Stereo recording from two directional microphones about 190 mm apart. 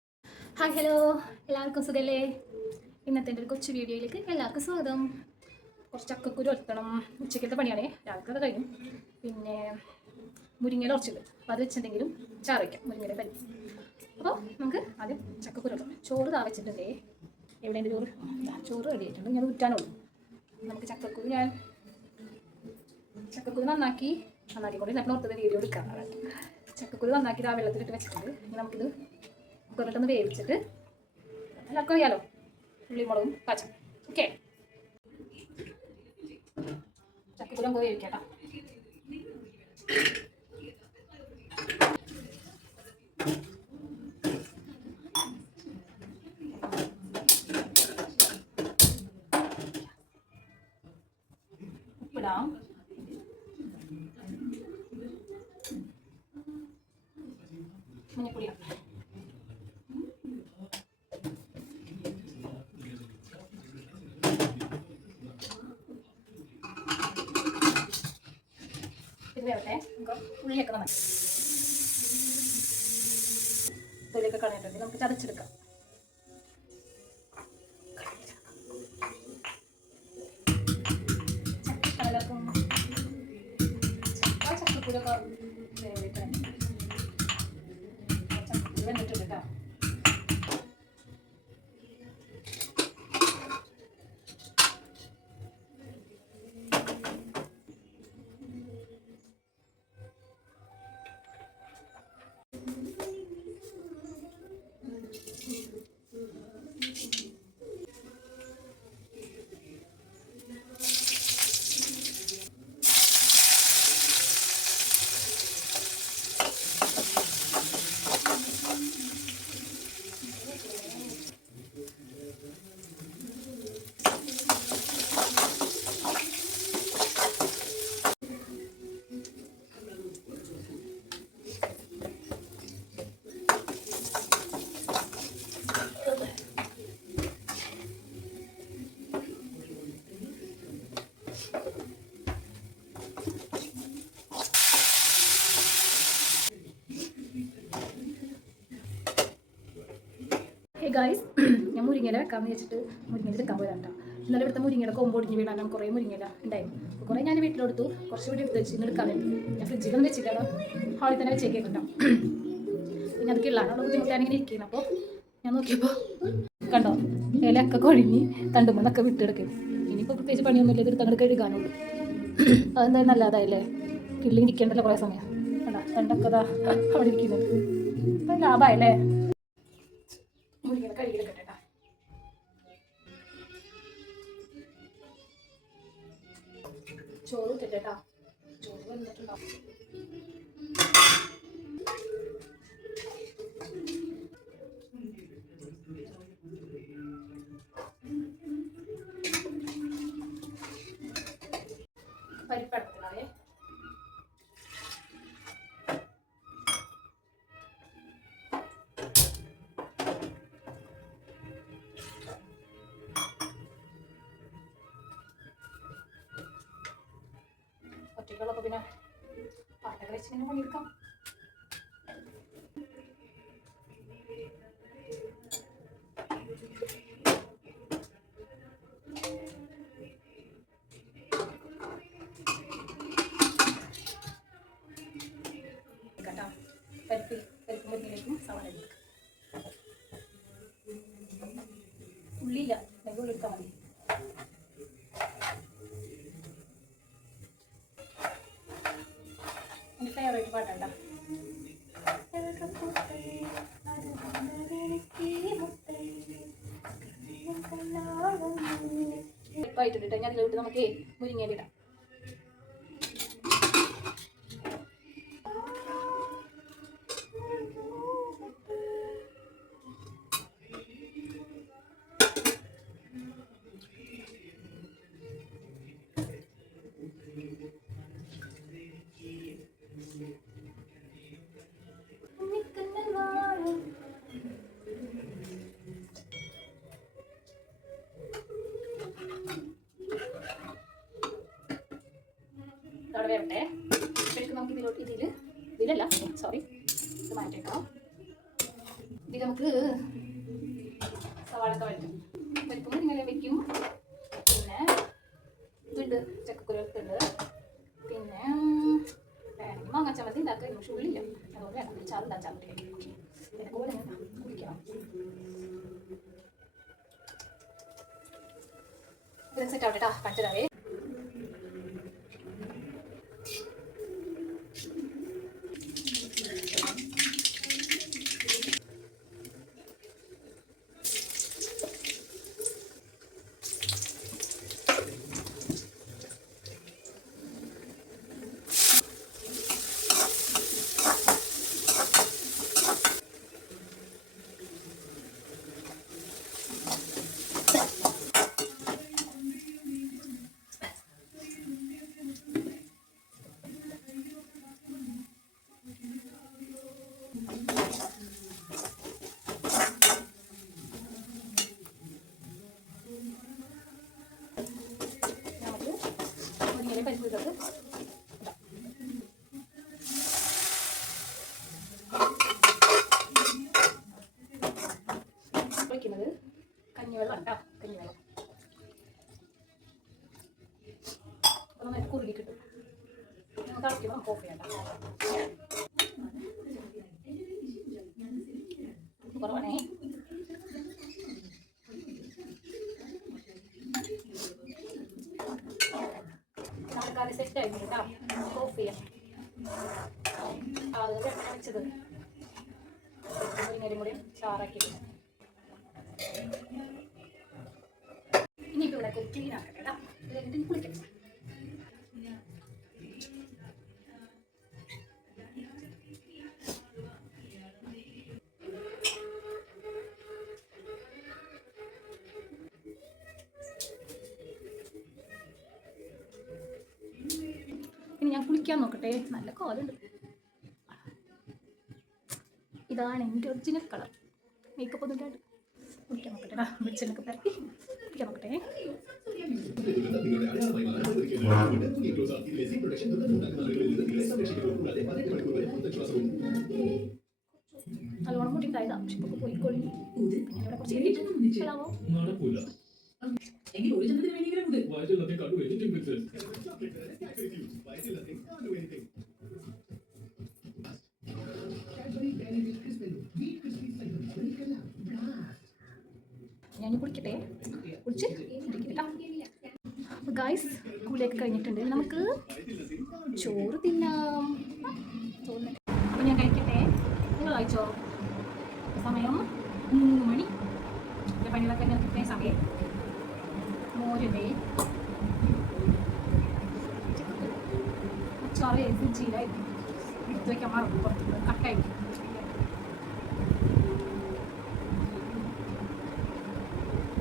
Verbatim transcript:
Hi hello, എല്ലാവർക്കും സുഖല്ലേ? ഇന്നത്തെ എൻ്റെ ഒരു കൊച്ചു വീഡിയോയിലേക്ക് എല്ലാവർക്കും സ്വാഗതം. കുറച്ച് ചക്കക്കുരു ഒലത്തണം. ഉച്ചക്കത്തെ പണിയാണേ, രാവിലത്തെ അത് കഴിഞ്ഞു. പിന്നെ മുരിങ്ങയുടെ ഉറച്ചുണ്ട്, അപ്പോൾ അത് വെച്ചിട്ടുണ്ടെങ്കിലും ചാറ് വയ്ക്കാം, മുരിങ്ങയുടെ പനി. അപ്പോൾ നമുക്ക് ആദ്യം ചക്കക്കുരു ഒലത്തണം. ചോറ് താ വെച്ചിട്ടുണ്ടേ. എവിടെ എൻ്റെ ചോറ്? ചോറ് റെഡി ആയിട്ടുണ്ട്, ഞാൻ ഊറ്റാനുള്ളൂ. നമുക്ക് ചക്കക്കുരു ഞാൻ ചക്കക്കുരു നന്നാക്കി നന്നാക്കിക്കൊണ്ട് ഞാൻ ഓർത്തത് വീഡിയോ എടുക്കാനാണ്. ചക്കക്കുരു നന്നാക്കി ആ വെള്ളത്തിലിട്ട് വെച്ചിട്ടുണ്ട്. ഇനി നമുക്കിത് കുക്കറിലിട്ടൊന്ന് വേവിച്ചിട്ട് എല്ലാവർക്കും അറിയാലോ, ഉള്ളിമുളകും പച്ച. ഓക്കെ, ചക്കക്കുരു നമുക്ക് വേവിക്കാം. ഉപ്പിടാം. മഞ്ഞപ്പൊടിയാം. വേവട്ടെ, നമുക്ക് ഉള്ളിയൊക്കെ നന്നായി തൊലിയൊക്കെ കളഞ്ഞിട്ടുണ്ട്. നമുക്ക് ചതച്ചെടുക്കാം. ചക്കലക്കും ചക്ക ചക്കക്കുരൊക്കെ വേവിട്ട് ചക്കക്കുരു വെന്തിട്ടുണ്ട് കേട്ടോ. ഗായ്സ്, ഞാൻ മുരിങ്ങയില വെക്കാമെന്ന് വെച്ചിട്ട് മുരിങ്ങയില എടുക്കാൻ പോയതാണ് കേട്ടോ. ഇന്നലെ ഇവിടുത്തെ മുരിങ്ങയുടെ കൊമ്പ് ഒടിഞ്ഞ് വീണാൽ കുറേ മുരിങ്ങയില ഉണ്ടായിരുന്നു. അപ്പോൾ കുറേ ഞാൻ വീട്ടിലെടുത്തു, കുറച്ച് വീട്ടിൽ എടുത്ത് വെച്ച് ഇന്ന് എടുക്കാൻ വേണ്ടി ഞാൻ ഫ്രിഡ്ജിലൊന്നും വെച്ചിട്ടാണ്, ഹാളിൽ തന്നെ വെച്ചേക്കിട്ടുണ്ടാവും. പിന്നെ അത് കിള്ളാനുള്ള ബുദ്ധിമുട്ട് ഞാനിങ്ങനെ ഇരിക്കുന്നു. അപ്പോൾ ഞാൻ നോക്കിയപ്പോൾ കണ്ടോ, ഇലയൊക്കെ കൊഴിഞ്ഞ് തണ്ടുമെന്നൊക്കെ വിട്ടെടുക്കും. ഇനിയിപ്പോൾ പ്രത്യേകിച്ച് പണിയൊന്നുമില്ല, ഇത് എടുത്തങ്ങോട്ട് കഴുകാനുള്ളൂ. അതെന്തായാലും നല്ലതായില്ലേ, കിള്ളി ഇരിക്കേണ്ടല്ലോ കുറേ സമയം. കണ്ടാ തണ്ടൊക്കെ അതാ അവിടെ ഇരിക്കുന്നത്. അപ്പം ലാഭമായില്ലേ. മുരിങ്ങ കഴുകിയെടുക്കട്ടെ കേട്ടോ. ചോറ് ഇട്ടിട്ട് കേട്ടോ, ചോറ് വന്നിട്ടുണ്ടാവും. പരിപ്പെടുത്തണേ. ഒറ്റകളൊക്കെ പിന്നെ പാട്ടൊക്കെ വെച്ചിങ്ങനെ പണിയെടുക്കാം. കേട്ടോ, പരിപ്പ് പരിപ്പ് മുരിങ്ങയിലേക്കും സവാള എടുക്കാം. ഉള്ളിയില്ല, അല്ലെങ്കിൽ ഉള്ളി എടുത്താൽ മതി. എൻ്റെ ഫേവറേറ്റ് പാട്ടാണ്. പരിപ്പായിട്ടുണ്ട്. ഞാൻ ഇതിലോട്ട് നമുക്ക് മുരിങ്ങയിലിടാം. വരട്ടെ. അപ്പോഴേക്കും നമുക്ക് ഇതിലോട്ട് ഇതിൽ ഇതിലല്ല സോറി ഇത് മാറ്റിയേക്കണം. ഇത് നമുക്ക് സവാളൊക്കെ വഴറ്റും. വയ്ക്കുമ്പോൾ ഇങ്ങനെ വയ്ക്കും. പിന്നെ ഇതുണ്ട് ചക്കക്കുരുണ്ട്. പിന്നെ വേണമെങ്കിൽ മാങ്ങാ ചമ്മന്തി ഉണ്ടാക്കുക. പക്ഷെ ഉള്ളില്ല, അതുകൊണ്ട് വേണം ചാറ് ഉണ്ടാക്കാൻ പറ്റില്ല. എനക്കൂടെ കുടിക്കണം. ഇത് സെറ്റ് ആവട്ടെ കേട്ടോ. പച്ചതാവേ പരിപ്പ് ഇതൊക്കെ വയ്ക്കുന്നത് കഞ്ഞിവെള്ളം കേട്ടോ. കഞ്ഞിവെള്ളം അപ്പം നന്നായിട്ട് കുറുകി കിട്ടും. തിളയ്ക്കുമ്പോൾ നമുക്ക് ഓഫ് ചെയ്യാം. കുറവാണേ. കറി സെറ്റ് ആയിരുന്നു കേട്ടോ. ഓഫ് ചെയ്യാം. ആളുകൾ വെച്ചത് മുരിങ്ങയും കൂടി ചാറാക്കി. ഇനിയിപ്പോൾ ഇവിടെ ക്ലീൻ ആക്കട്ടെ കേട്ടോ. ഇത് കഴിഞ്ഞിട്ട് കുളിക്കണം. ഞാൻ കുളിക്കാൻ നോക്കട്ടെ. നല്ല കോലുണ്ട്. ഇതാണ് എൻ്റെ ഒറിജിനൽ കളർ. മേക്കപ്പ് ഒന്നും ഇല്ലാണ്ട് കുളിക്കാൻ നോക്കട്ടെ. വെളിച്ചെണ്ണൊക്കെ പരത്തി കുളിക്കാൻ നോക്കട്ടെ. നല്ലോണം മുടി ഉണ്ടായതാ. പക്ഷെ ഇപ്പോൾ പോയിക്കോളി. ഇവിടെ കുറച്ച് കിട്ടിയിട്ടാവോ. ഞാൻ കുടിക്കട്ടെ. കുടിച്ച് കേട്ടോ ഗായ്സ്. കുളിയൊക്കെ കഴിഞ്ഞിട്ടുണ്ട്. നമുക്ക് ചോറ് തിന്നാം. അപ്പോൾ ഞാൻ കഴിക്കട്ടെ. നിങ്ങൾ കഴിച്ചോ? സമയം മൂന്ന് മണി. എൻ്റെ പണികളൊക്കെ ഞാൻ കിട്ടുന്ന സമയം. മോരുണ്ട്, അച്ചാറ് ഫ്രിഡ്ജിലായി എടുത്ത് വയ്ക്കാൻ മറക്കും. പുറത്ത് കട്ടായി.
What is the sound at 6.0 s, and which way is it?
A woman's voice, centre (ahead or behind).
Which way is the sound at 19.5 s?
5° right (ahead or behind).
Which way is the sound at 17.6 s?
35° right (ahead or behind).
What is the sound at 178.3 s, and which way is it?
A woman's voice, 10° right (ahead or behind).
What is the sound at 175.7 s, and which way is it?
A woman's voice, 10° right (ahead or behind).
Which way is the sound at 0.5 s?
Centre (ahead or behind).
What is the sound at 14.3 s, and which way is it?
A woman's voice, 5° right (ahead or behind).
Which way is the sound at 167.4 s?
10° right (ahead or behind).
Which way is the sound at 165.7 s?
Centre (ahead or behind).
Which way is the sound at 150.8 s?
10° right (ahead or behind).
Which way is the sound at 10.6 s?
5° right (ahead or behind).